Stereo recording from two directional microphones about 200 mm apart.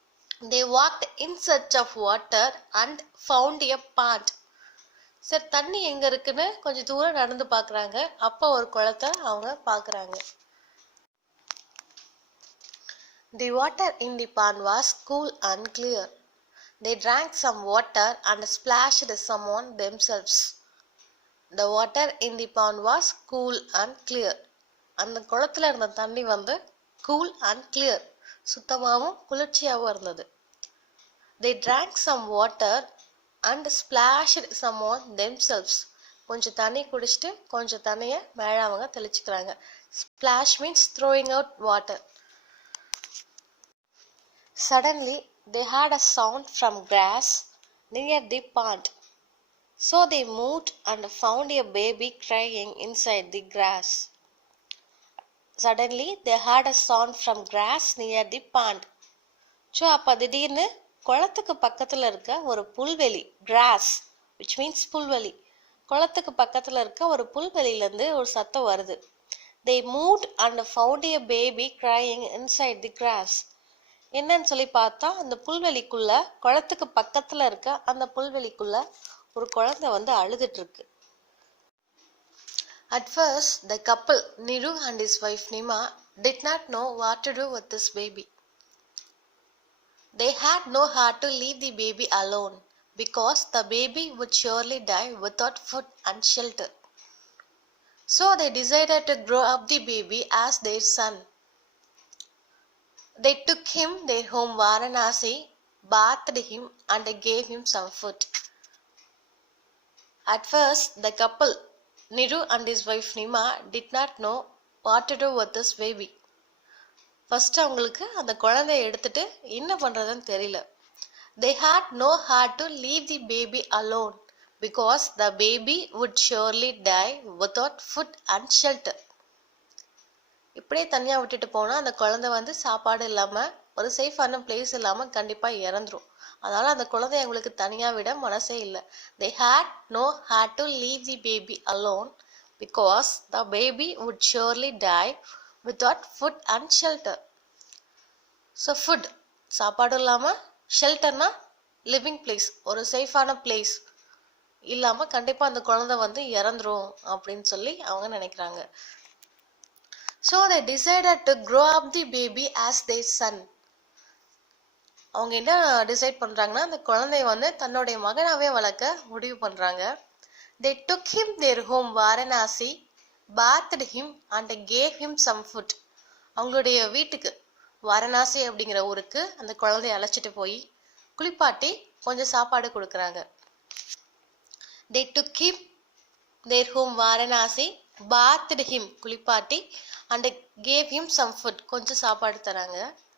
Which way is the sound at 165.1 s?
25° right (ahead or behind).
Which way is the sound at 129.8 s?
20° right (ahead or behind).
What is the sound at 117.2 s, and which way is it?
A woman's voice, 25° right (ahead or behind).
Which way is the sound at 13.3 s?
10° right (ahead or behind).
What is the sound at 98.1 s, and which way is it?
Speech, 20° right (ahead or behind).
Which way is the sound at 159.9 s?
25° right (ahead or behind).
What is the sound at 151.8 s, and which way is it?
A woman's voice, 20° right (ahead or behind).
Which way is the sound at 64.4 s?
30° right (ahead or behind).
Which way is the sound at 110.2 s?
25° right (ahead or behind).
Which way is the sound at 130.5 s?
20° right (ahead or behind).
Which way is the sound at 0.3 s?
25° right (ahead or behind).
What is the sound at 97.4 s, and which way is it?
Whispering, 20° right (ahead or behind).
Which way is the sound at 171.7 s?
15° right (ahead or behind).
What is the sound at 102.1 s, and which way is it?
Clicking, 20° right (ahead or behind).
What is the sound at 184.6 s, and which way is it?
A woman's voice, 25° right (ahead or behind).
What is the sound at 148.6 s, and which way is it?
Speech, 20° right (ahead or behind).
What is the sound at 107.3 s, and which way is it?
A woman's voice, 15° right (ahead or behind).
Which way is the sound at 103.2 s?
20° right (ahead or behind).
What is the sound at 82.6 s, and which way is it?
A woman's voice, 20° right (ahead or behind).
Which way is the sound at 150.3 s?
25° right (ahead or behind).